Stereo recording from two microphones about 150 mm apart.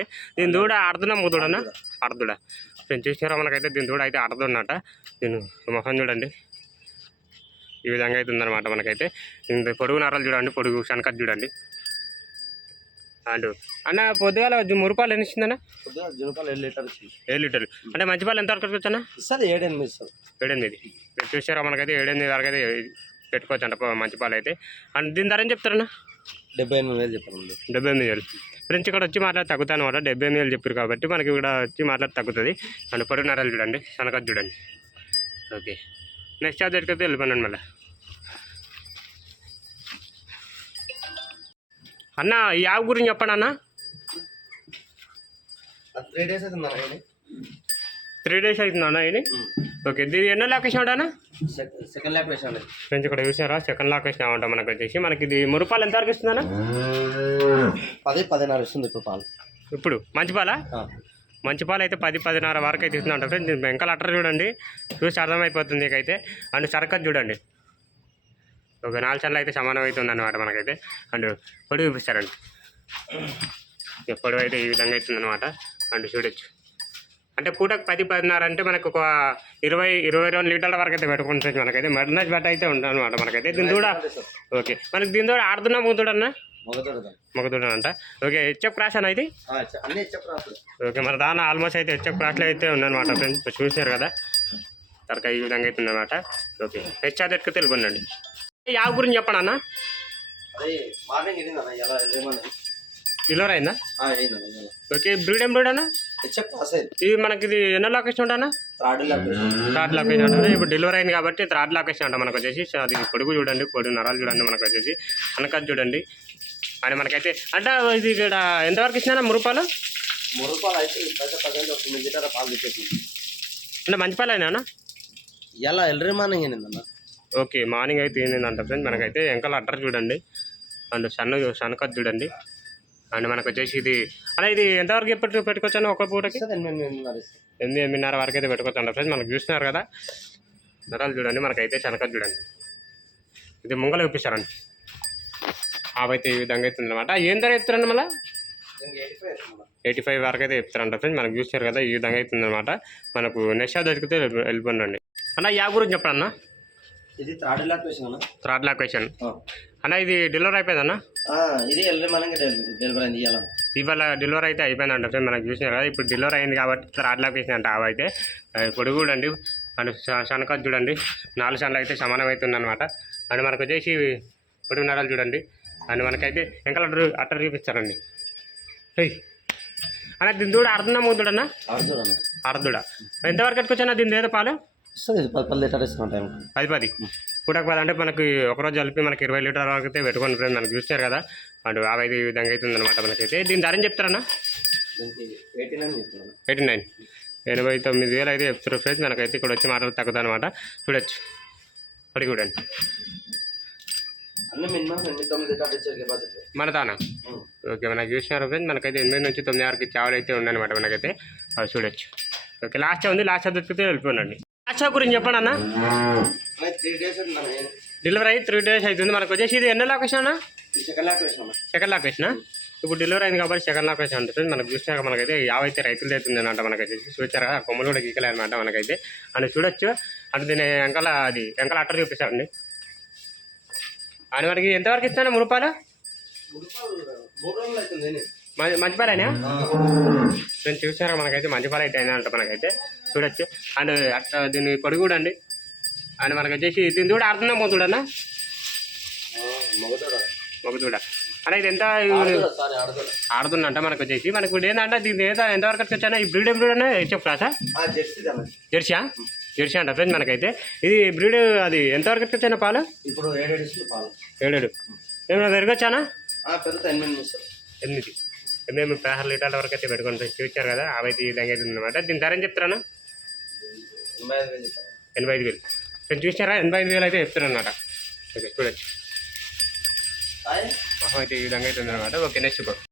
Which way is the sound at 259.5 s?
Centre (ahead or behind).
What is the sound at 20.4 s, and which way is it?
Speech, 5° left (ahead or behind).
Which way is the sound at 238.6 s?
10° left (ahead or behind).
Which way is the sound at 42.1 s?
5° left (ahead or behind).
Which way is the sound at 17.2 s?
5° left (ahead or behind).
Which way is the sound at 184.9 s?
30° right (ahead or behind).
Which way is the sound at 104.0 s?
25° right (ahead or behind).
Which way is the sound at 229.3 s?
15° left (ahead or behind).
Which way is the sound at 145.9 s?
Centre (ahead or behind).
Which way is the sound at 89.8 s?
5° right (ahead or behind).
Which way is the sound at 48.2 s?
5° left (ahead or behind).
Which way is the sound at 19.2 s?
60° right (ahead or behind).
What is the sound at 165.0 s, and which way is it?
Speech, 5° left (ahead or behind).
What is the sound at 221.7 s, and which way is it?
Speech, 5° left (ahead or behind).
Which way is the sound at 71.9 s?
10° left (ahead or behind).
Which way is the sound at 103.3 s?
10° right (ahead or behind).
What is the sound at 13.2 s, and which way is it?
Speech, 10° right (ahead or behind).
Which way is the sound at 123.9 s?
10° left (ahead or behind).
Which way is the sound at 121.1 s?
30° left (ahead or behind).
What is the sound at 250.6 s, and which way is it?
Speech, 10° right (ahead or behind).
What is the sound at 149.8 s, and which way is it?
A man's voice, 5° left (ahead or behind).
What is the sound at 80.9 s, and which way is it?
Speech, 10° left (ahead or behind).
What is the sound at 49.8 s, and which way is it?
A man's voice, 10° left (ahead or behind).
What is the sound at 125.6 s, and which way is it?
Speech, 30° left (ahead or behind).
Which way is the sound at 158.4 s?
Centre (ahead or behind).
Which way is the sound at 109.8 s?
Centre (ahead or behind).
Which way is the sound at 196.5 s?
Centre (ahead or behind).